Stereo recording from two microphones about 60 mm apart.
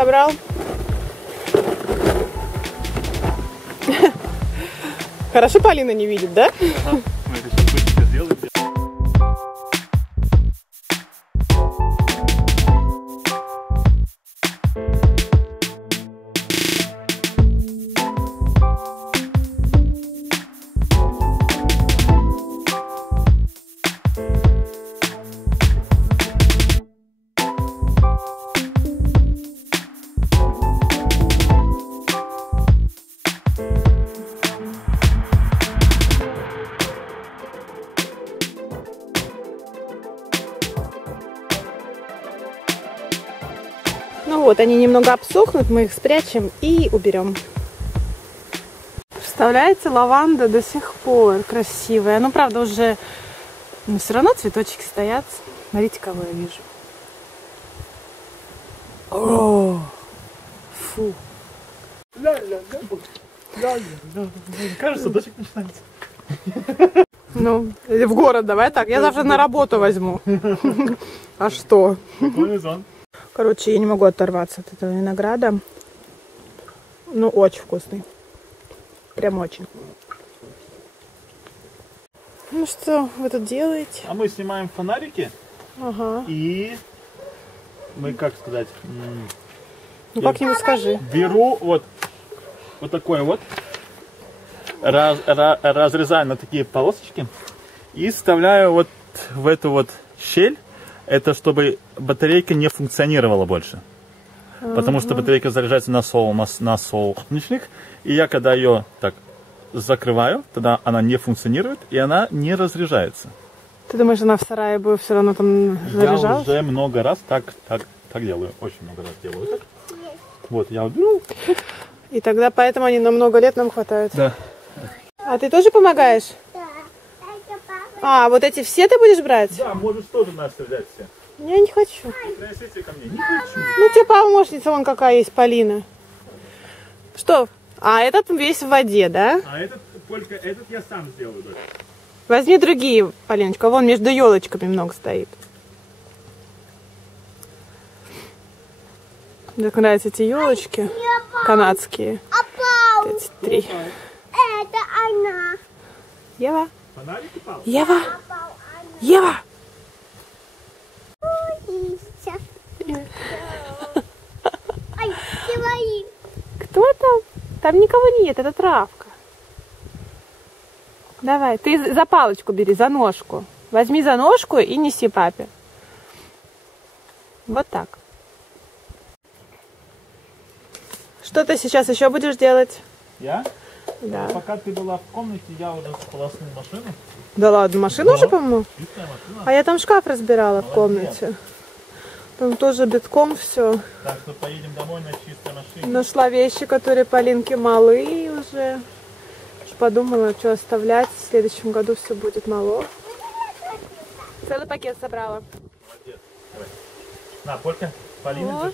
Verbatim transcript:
Забрал. Хорошо Полина не видит, да? Ага. Ну вот, они немного обсохнут, мы их спрячем и уберем. Представляете, лаванда до сих пор красивая. Ну, правда, уже... Но все равно цветочки стоят. Смотрите, кого я вижу. О, фу. Кажется, дождик начинается. Ну, или в город давай так. Я завтра на работу возьму. А что? Короче, я не могу оторваться от этого винограда. Ну, очень вкусный. Прям очень. Ну, что вы тут делаете? А мы снимаем фонарики. Ага. И мы, как сказать... Ну, как-нибудь скажи. Беру вот, вот такой вот. Раз, раз, разрезаю на такие полосочки. И вставляю вот в эту вот щель. Это чтобы батарейка не функционировала больше. Uh-huh. Потому что батарейка заряжается на, сол, на, на солнечных. И я когда ее так закрываю, тогда она не функционирует и она не разряжается. Ты думаешь, она в сарае бы все равно там заряжалась? Я уже много раз так, так, так делаю. Очень много раз делаю так. Вот, я уберу. И тогда поэтому они на много лет нам хватают. Да. А ты тоже помогаешь? А, вот эти все ты будешь брать? Да, можешь тоже нас взять все. Я не хочу. Принесите ко мне, не хочу. Ну, тебе помощница вон какая есть, Полина. Что? А этот весь в воде, да? А этот, только этот я сам сделаю. Да. Возьми другие, Полиночка, вон между елочками много стоит. Мне нравятся эти елочки канадские. Вот эти три. Это она. Ева. Ева! Ева! Кто там? Там никого нет, это травка. Давай, ты за палочку бери, за ножку. Возьми за ножку и неси папе. Вот так. Что ты сейчас еще будешь делать? Я? Да. Пока ты была в комнате, я уже сполоснул машину. Да ладно, машину да. уже помыл? А я там шкаф разбирала. Молодец. В комнате. Там тоже битком все. Так что поедем домой на чистой машине. Нашла вещи, которые Полинке малы уже. Подумала, что оставлять. В следующем году все будет мало. Целый пакет собрала. Молодец. Давай. На, Полька, Полина.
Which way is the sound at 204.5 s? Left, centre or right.
Centre.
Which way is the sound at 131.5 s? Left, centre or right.
Centre.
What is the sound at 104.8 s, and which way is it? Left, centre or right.
Speech, right.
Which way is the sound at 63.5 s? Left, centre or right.
Centre.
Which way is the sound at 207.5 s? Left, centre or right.
Centre.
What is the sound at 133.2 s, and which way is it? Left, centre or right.
A child's voice, centre.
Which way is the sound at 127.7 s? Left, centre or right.
Centre.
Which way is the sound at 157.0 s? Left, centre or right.
Left.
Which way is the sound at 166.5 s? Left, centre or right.
Right.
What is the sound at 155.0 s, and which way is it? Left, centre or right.
Speech, centre.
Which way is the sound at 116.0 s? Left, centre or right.
Centre.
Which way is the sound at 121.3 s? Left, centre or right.
Centre.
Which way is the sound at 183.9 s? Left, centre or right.
Right.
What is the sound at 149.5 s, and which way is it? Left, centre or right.
Speech, centre.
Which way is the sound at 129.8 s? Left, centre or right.
Left.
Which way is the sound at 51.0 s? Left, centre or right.
Left.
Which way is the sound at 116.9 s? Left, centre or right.
Right.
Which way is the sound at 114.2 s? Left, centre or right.
Centre.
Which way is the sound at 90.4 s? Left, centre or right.
Centre.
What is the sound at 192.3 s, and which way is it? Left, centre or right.
Speech, centre.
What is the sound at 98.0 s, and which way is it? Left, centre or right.
Speech, right.